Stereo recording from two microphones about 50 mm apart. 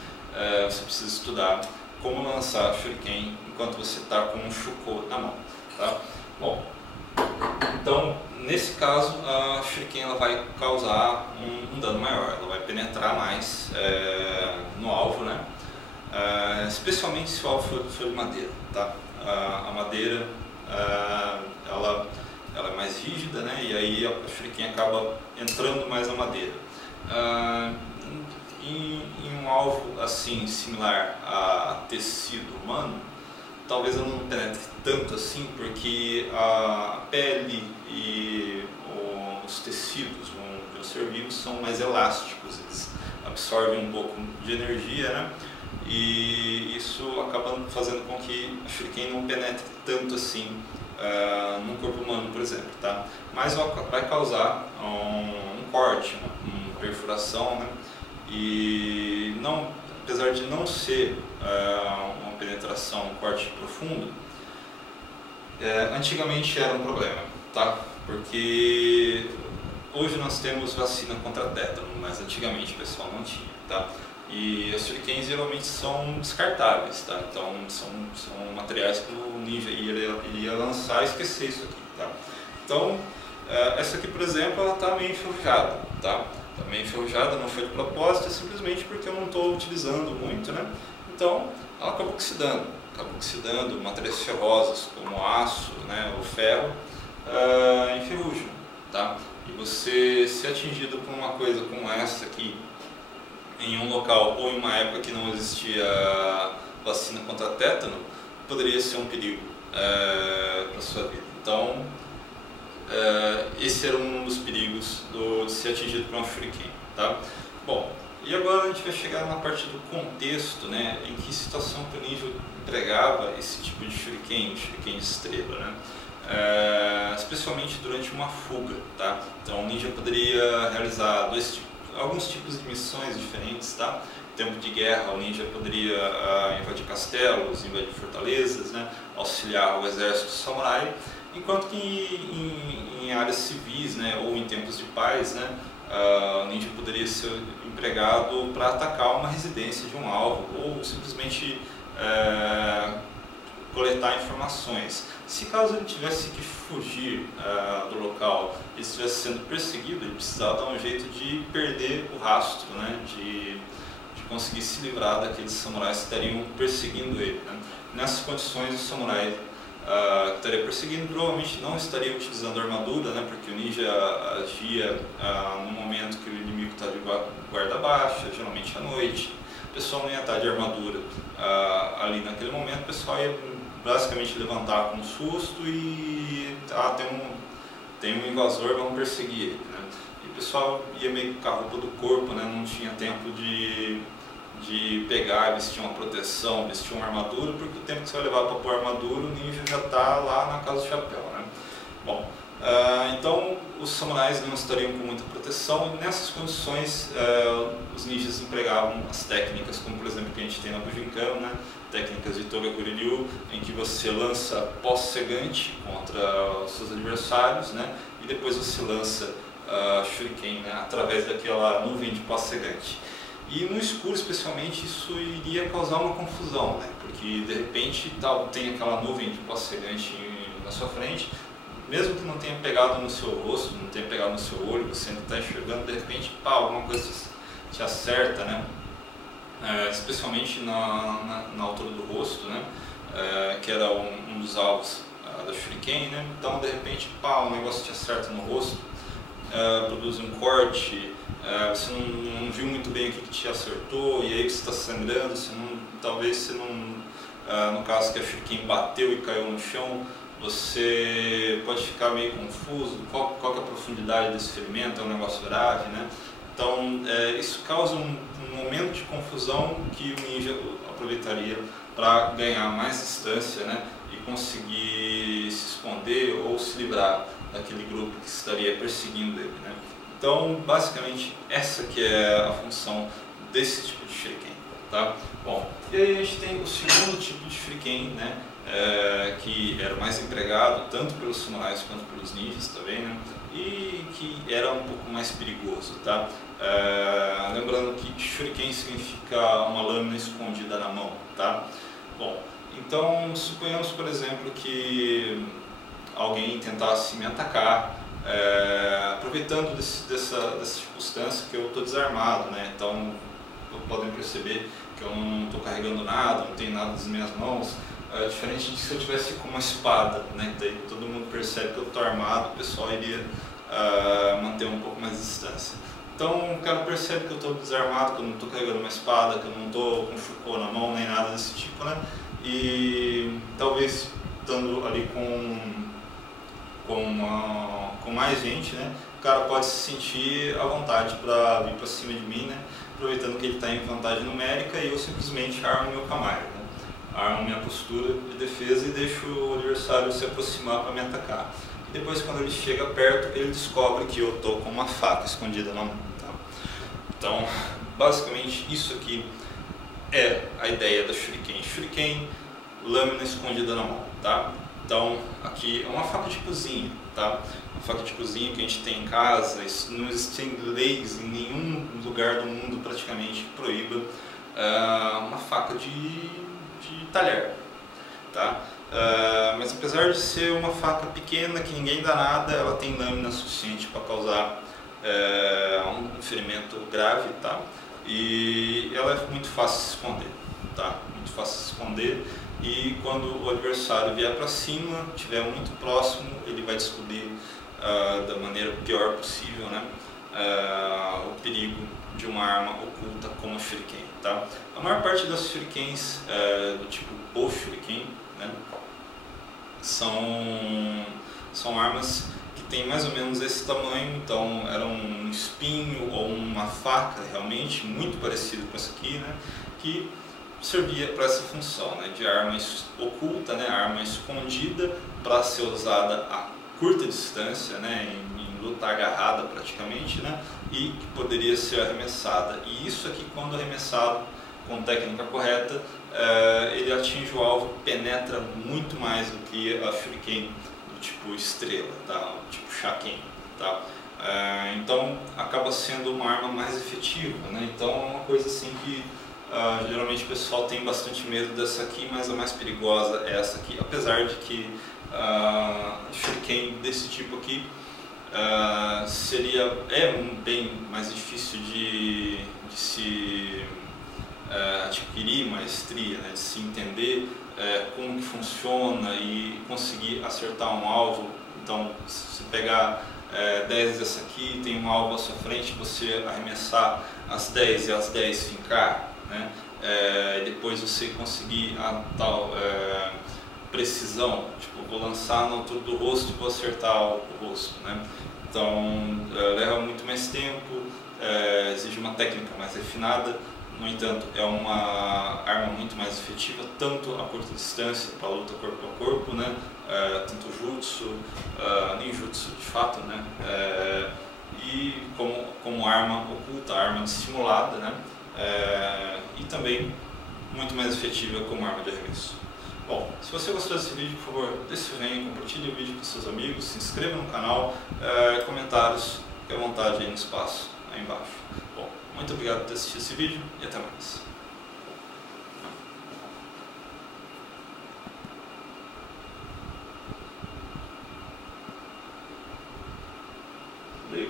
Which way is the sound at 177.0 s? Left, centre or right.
Centre.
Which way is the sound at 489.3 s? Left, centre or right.
Centre.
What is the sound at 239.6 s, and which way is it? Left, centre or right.
Speech, centre.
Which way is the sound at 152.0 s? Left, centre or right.
Centre.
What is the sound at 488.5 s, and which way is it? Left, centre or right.
Speech, centre.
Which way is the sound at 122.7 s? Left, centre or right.
Centre.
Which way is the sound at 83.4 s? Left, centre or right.
Centre.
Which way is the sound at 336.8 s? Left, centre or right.
Centre.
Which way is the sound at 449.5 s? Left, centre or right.
Centre.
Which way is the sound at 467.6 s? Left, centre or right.
Centre.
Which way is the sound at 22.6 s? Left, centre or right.
Centre.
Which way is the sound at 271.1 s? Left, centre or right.
Centre.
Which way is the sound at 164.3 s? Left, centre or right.
Centre.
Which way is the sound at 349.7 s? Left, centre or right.
Centre.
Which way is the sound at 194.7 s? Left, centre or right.
Centre.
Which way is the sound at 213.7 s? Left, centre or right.
Centre.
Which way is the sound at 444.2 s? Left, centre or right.
Centre.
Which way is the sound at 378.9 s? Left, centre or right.
Centre.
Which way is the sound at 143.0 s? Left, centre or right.
Centre.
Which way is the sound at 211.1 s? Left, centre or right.
Centre.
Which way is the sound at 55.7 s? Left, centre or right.
Centre.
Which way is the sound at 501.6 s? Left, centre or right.
Centre.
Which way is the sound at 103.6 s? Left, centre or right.
Centre.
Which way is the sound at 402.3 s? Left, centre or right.
Centre.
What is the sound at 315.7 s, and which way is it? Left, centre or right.
A man's voice, centre.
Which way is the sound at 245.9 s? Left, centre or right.
Centre.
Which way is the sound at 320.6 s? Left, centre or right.
Centre.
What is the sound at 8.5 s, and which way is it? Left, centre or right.
A man's voice, centre.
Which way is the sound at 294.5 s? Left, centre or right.
Centre.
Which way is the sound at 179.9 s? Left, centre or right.
Centre.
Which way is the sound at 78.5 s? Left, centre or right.
Centre.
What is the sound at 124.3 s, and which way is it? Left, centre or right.
Speech, centre.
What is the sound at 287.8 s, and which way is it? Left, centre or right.
Speech, centre.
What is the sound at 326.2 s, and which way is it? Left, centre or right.
Speech, centre.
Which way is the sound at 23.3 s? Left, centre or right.
Centre.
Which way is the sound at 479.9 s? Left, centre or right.
Centre.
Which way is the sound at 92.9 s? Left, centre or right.
Centre.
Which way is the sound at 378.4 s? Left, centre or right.
Centre.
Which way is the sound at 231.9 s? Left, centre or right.
Centre.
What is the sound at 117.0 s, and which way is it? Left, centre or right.
Speech, centre.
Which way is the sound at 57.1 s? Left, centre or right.
Centre.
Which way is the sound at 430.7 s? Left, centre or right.
Centre.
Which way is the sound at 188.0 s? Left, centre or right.
Centre.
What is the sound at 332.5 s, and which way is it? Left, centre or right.
Speech, centre.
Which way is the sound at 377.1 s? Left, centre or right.
Centre.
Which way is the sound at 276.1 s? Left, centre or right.
Centre.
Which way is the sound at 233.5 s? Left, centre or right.
Centre.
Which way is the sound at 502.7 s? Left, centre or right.
Centre.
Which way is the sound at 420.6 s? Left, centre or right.
Centre.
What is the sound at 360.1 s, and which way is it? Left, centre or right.
A man's voice, centre.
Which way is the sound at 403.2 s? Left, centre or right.
Centre.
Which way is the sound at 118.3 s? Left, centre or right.
Centre.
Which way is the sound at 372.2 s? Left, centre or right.
Centre.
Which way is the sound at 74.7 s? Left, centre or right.
Centre.